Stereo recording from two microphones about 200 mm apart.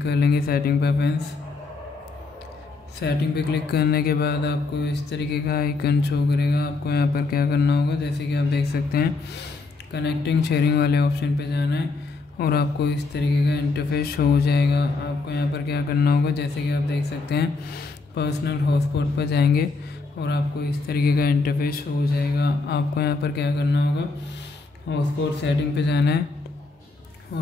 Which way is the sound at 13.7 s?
50° left (ahead or behind).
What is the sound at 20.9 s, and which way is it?
A man's voice, 50° left (ahead or behind).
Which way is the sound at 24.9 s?
60° left (ahead or behind).